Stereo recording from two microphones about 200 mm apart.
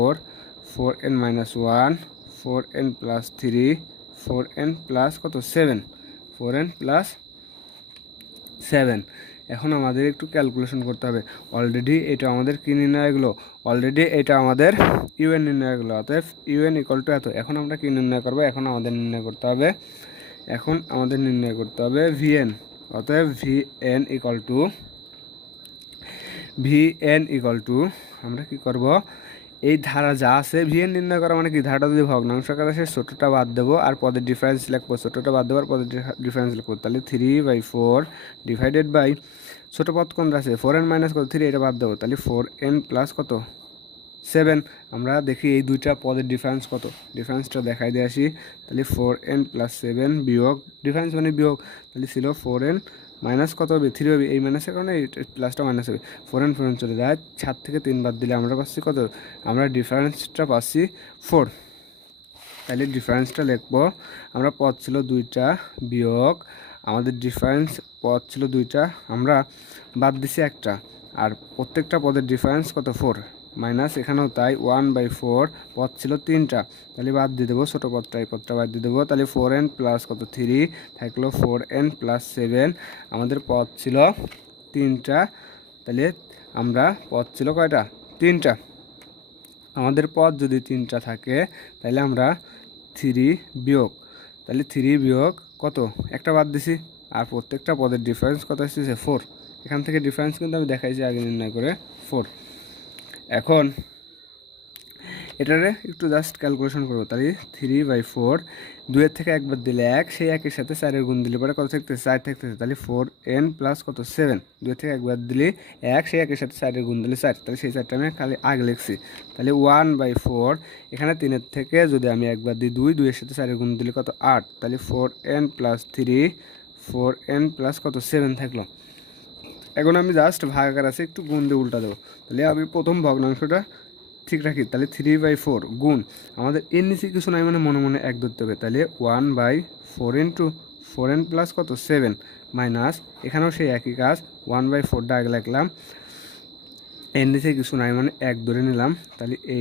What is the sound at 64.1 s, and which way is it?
Speech, 65° left (ahead or behind).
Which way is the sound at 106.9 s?
60° left (ahead or behind).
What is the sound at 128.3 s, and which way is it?
Speech, 55° left (ahead or behind).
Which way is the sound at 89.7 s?
60° left (ahead or behind).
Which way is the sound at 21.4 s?
60° left (ahead or behind).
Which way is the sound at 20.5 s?
60° left (ahead or behind).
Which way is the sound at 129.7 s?
65° left (ahead or behind).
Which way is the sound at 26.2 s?
60° left (ahead or behind).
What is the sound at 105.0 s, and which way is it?
Speech, 65° left (ahead or behind).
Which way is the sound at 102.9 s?
60° left (ahead or behind).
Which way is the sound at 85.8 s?
65° left (ahead or behind).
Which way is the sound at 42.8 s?
65° left (ahead or behind).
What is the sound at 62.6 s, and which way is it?
Speech, 65° left (ahead or behind).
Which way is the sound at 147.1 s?
60° left (ahead or behind).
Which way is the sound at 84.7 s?
65° left (ahead or behind).